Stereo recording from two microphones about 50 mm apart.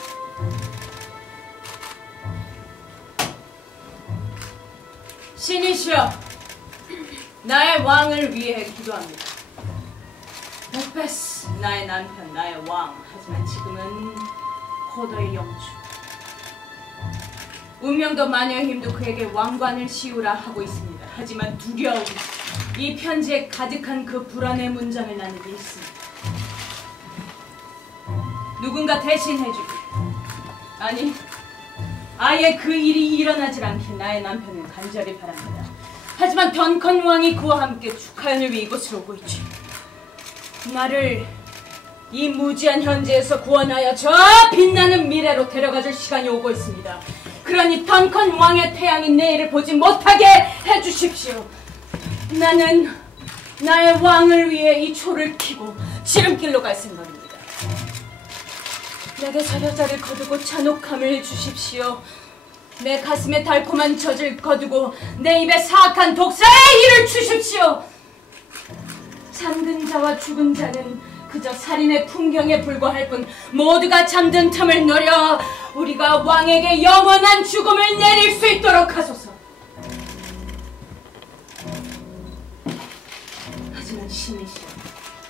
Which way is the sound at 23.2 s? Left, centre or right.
Centre.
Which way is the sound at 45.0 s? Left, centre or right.
Centre.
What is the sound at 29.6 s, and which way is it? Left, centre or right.
Music, right.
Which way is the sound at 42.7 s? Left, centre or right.
Centre.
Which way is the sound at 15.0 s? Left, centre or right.
Centre.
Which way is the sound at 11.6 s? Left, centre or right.
Centre.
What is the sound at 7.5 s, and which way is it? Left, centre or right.
A woman's voice, centre.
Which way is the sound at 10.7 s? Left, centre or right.
Centre.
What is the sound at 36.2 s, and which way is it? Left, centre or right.
A woman's voice, centre.